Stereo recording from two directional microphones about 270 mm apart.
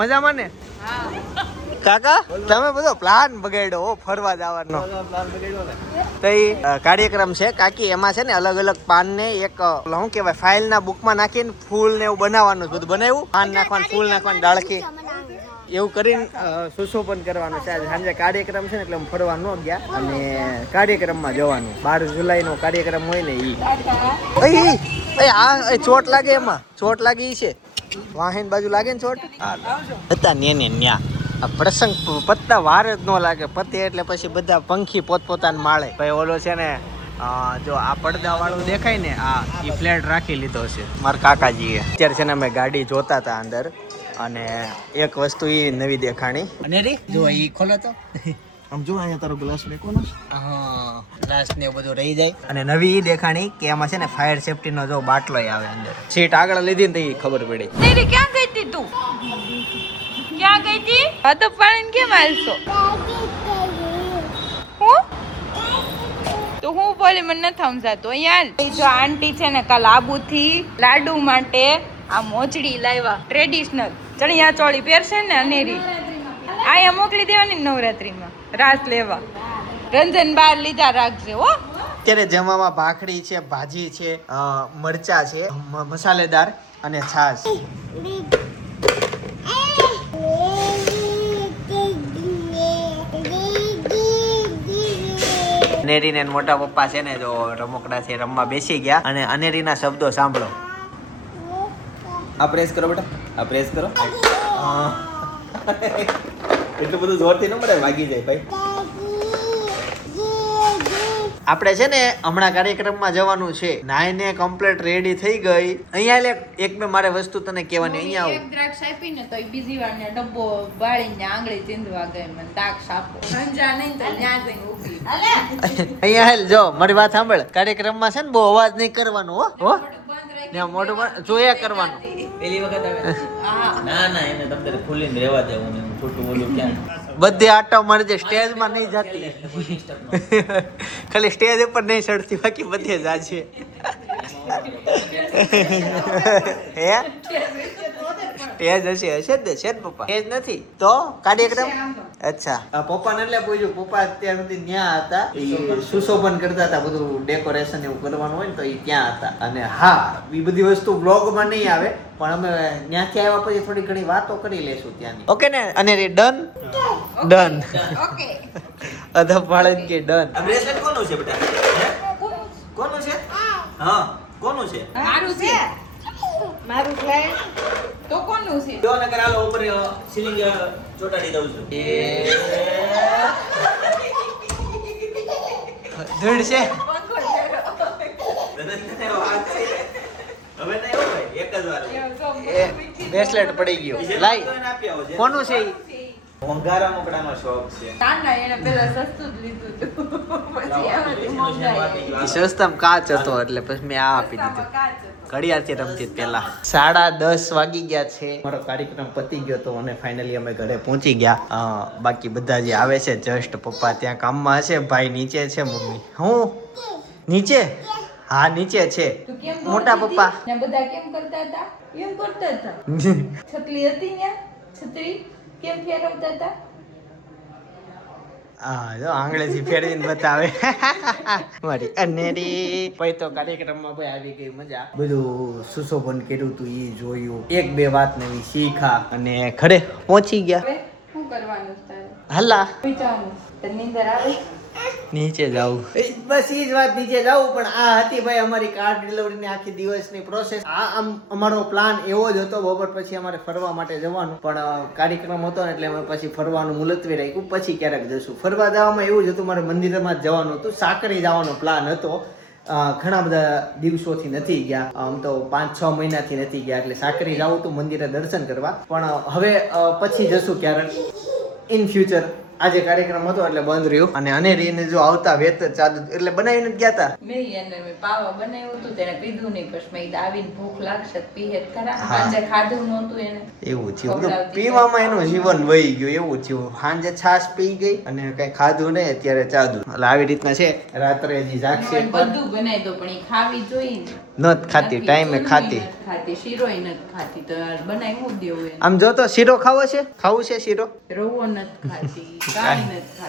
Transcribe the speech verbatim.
મજામાં ને? કાકા તમે બધો પ્લાન બગાડ્યો હો ફરવા જવાનો. તો એ કાર્યક્રમ છે કાકી, એમાં છે ને અલગ અલગ પાન ને એક શું કેવાય ફાઇલ ના બુક માં નાખીને ફૂલ ને એવું બનાવવાનું, બધું બનાવ્યું. પાન નાખવાનું, ફૂલ નાખવાનું, ડાળખી એવું કરીને સુશોભન કરવાનું છે. સાંજે કાર્યક્રમ છે ને એટલે ફરવા ન ગયા અને કાર્યક્રમમાં જવાનું. બાર જુલાઈ નો કાર્યક્રમ હોય ને ઈ. આ ચોટ લાગે, એમાં ચોટ લાગી છે, વાહન બાજુ લાગે ને ચોટ હતા ને ન્યા. આ પ્રસંગ પત્તા વાર જ ન લાગે, પતે એટલે પછી બધા પંખી પોતપોતાને માળે. ભાઈ ઓલો છે ને જો આ પડદા વાળું દેખાય ને, આ ઈ ફ્લેટ રાખી લીધો છે મારા કાકાજીએ. અત્યારે છે ને અમે ગાડી જોતા હતા અંદર, અને એક વસ્તુ ઈ નવી દેખાણી. અને રી જો ઈ ખોલો તો આમ જો અહીંયા તારો ગ્લાસ મેકોનો છે. હા, ગ્લાસ ને બધું રહી જાય. અને નવી ઈ દેખાણી કે એમાં છે ને ફાયર સેફટી નો જો બાટલો આવે અંદર. સીટ આગળ લીધી ને તો ઈ ખબર પડી. તેરી ક્યાં ગઈ હતી તું? ક્યાં ગઈ હતી? આ તો પાણી કેમ હાલશો? હું તો હું બોલે મને ન સમજાતો. અહીંયા જો આંટી છે ને કાલ આબુથી લાડુ માટે આ મોચડી લાવ્યા, ટ્રેડિશનલ ચણિયા ચોળી પહેરશે ને અનેરી. આયા મોકલી દેવાની નવરાત્રીમાં રાસ લેવા. રંજન બાર લીધા રાખજે હો. અત્યારે જમવામાં ભાખરી છે, ભાજી છે, મરચા છે મસાલેદાર અને છાશ. અનેરી ને મોટા પપ્પા છે ને જો રમકડા છે રમવા બેસી ગયા. અને અનેરી ના શબ્દો સાંભળો. આ પ્રેસ કરો બેટા, આ પ્રેસ કરો. એટલું બધું જોરથી ન મળે, વાગી જાય ભાઈ. આપણે છે ને હમણાં કાર્યક્રમમાં જવાનું છે. નાઈને કમ્પ્લીટ રેડી થઈ ગઈ. અહીંયા એક બે મારે વસ્તુ તને કહેવાની. અહીંયા એક દ્રાક્ષ આપીને તો બીજી વાર ને ડબ્બો બાળીને આંગળી ચીંધવા ગઈ. મને દ્રાક્ષ આપો. સંજા નહીં તો ન્યા જઈને ઊભી. અહીંયા હેલ જો મારી વાત સાંભળ. કાર્યક્રમમાં છે ને બહુ અવાજ નહીં કરવાનો હો. હો ને મોઢું જોયા કરવાનું. પેલી વખત આવે ના ના એને તમને ખુલીને રહેવા દેવું ને ખોટું બોલું ક્યાં. બધી આટો મારજે, સ્ટેજ માં નહીં જતી. ખાલી સ્ટેજ ઉપર નહીં ચડતી, બાકી બધે જાજે. હે સ્ટેજ હશે હશે જ છે પપ્પા. સ્ટેજ નથી તો કાર્યક્રમ. અચ્છા પપ્પા ને એટલે પૂછ્યું. પપ્પા અત્યાર સુધી ત્યાં હતા, સુશોભન કરતા હતા, બધું ડેકોરેશન એવું કરવાનું હોય ને તો એ ત્યાં હતા. અને હા એ બધી વસ્તુ બ્લોગ માં નહીં આવે, પણ અમે ત્યાંથી આવ્યા પછી થોડી ઘણી વાતો કરી લેશું ત્યાંની. ઓકે ને? અને ડન ડન. ઓકે અધા પાડે કે ડન. આ બ્રેસલેટ કોનું છે બેટા? હે કોનું છે? હા કોનું છે? મારું છે. મારું છે તો કોનું છે? જો નકર આલો ઉપર સીલિંગ ચોટાડી દઉં છું. એ ધડ છે. હવે નહી હોય એક જ વાર બ્રેસલેટ પડી ગયો. લાઈ કોનું છે? મોંઘારા મોકડાનો શોખ છે. ના ના એને પેલા સસ્તું જ લીધું હતું પછી એમાંથી મોંઘાઈ. સસ્તામાં કાચ હતો એટલે પછી મેં આ આપી દીધું. ઘડિયાળથી રમતી પેલા. સાડા દસ વાગી ગયા છે. મારો કાર્યક્રમ પતી ગયો તો અને ફાઇનલી અમે ઘરે પહોંચી ગયા. બાકી બધા જે આવે છે જસ્ટ પપ્પા ત્યાં કામમાં હશે, ભાઈ નીચે છે, મમ્મી હું નીચે. હા નીચે છે મોટા પપ્પા. બધા કેમ કરતા હતા? એમ કરતા હતા. છત્રી હતી ને છત્રી કેમ ફેરવતા હતા? હા જો આંગળીથી ફેરવીને બતાવે મારી અનેરી. પછી તો કાર્યક્રમમાં ભાઈ આવી ગઈ મજા. બધું સુશોભન કર્યું તું એ જોયું, એક બે વાત નવી શીખા અને ઘરે પહોંચી ગયા. શું કરવાનું તારે? હલા નીંદર આવે નીચે જાવ. બસ એ જ વાત, નીચે જાવ. પણ આ હતી ભાઈ અમારી કાર ડિલિવરીની આખી દિવસની પ્રોસેસ. આ આમ અમારો પ્લાન એવો જ હતો બપોર પછી અમારે ફરવા માટે જવાનું, પણ કાર્યક્રમ હતો ને એટલે અમે પછી ફરવાનું મુલતવી રાખ્યું. પછી ક્યારેક જશું. ફરવા જવામાં એવું જ હતું, મારે મંદિરમાં જ જવાનું હતું. સાકરી જવાનો પ્લાન હતો. ઘણા બધા દિવસોથી નથી ગયા, આમ તો પાંચ છ મહિનાથી નથી ગયા, એટલે સાકરી જાવું હતું મંદિરે દર્શન કરવા. પણ હવે પછી જશું ક્યારેક ઇન ફ્યુચર. આજે કાર્યક્રમ હતો એટલે બંધ રહ્યું. અને અનેરીને જો આવતા વેત ચાલુ એટલે બનાવીને જ ગયા હતા. મેં એને પાવા બનાવ્યું હતું તેને પીધું નહીં. પછી મેં આવીને ભૂખ લાગશે પીહે ખરા. સાંજે ખાધું નહોતું એને. એવું થયું પીવામાં એનું જીવન વહી ગયું એવું થયું. સાંજે છાશ પી ગઈ અને કઈ ખાધું નહીં, અત્યારે ચાદું. એટલે આવી રીતના છે. રાત્રે હજી જાગશે. બધું બનાવી દો પણ એ ખાવી જોઈએ ને. નત ખાતી ટાઈમે ખાતી ખાતી શીરો નથી ખાતી તો બનાવી હું દેવું. આમ જો તો શીરો ખાવો છે? ખાવું છે શીરો? રવો નથી ખાતી. કાઈ નથી ખાતી.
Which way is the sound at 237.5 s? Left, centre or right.
Centre.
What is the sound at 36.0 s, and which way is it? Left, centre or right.
Speech, centre.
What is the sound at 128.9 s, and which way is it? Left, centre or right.
A woman's voice, centre.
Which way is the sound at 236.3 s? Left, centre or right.
Centre.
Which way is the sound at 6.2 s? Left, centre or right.
Centre.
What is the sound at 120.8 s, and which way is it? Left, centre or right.
A woman's voice, centre.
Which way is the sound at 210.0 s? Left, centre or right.
Centre.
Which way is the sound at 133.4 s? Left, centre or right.
Right.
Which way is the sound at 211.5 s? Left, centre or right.
Centre.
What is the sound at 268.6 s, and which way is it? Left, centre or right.
Speech, centre.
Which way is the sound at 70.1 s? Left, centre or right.
Centre.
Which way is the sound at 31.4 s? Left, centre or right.
Centre.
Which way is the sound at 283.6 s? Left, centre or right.
Centre.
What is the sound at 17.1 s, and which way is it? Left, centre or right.
Speech, centre.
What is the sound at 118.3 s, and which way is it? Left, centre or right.
A woman's voice, left.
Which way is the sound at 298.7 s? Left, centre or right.
Centre.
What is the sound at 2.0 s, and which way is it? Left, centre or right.
Speech, centre.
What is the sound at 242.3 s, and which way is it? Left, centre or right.
Speech, centre.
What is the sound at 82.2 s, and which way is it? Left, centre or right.
Speech, centre.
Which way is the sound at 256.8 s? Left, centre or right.
Centre.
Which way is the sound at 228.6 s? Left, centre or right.
Centre.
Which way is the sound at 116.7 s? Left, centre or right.
Centre.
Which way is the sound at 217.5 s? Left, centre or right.
Centre.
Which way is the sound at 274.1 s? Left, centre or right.
Centre.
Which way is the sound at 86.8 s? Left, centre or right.
Centre.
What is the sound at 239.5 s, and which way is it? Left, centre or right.
Speech, centre.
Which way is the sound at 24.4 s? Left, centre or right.
Centre.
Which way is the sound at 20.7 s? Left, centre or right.
Centre.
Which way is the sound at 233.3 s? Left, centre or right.
Centre.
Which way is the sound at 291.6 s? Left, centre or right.
Centre.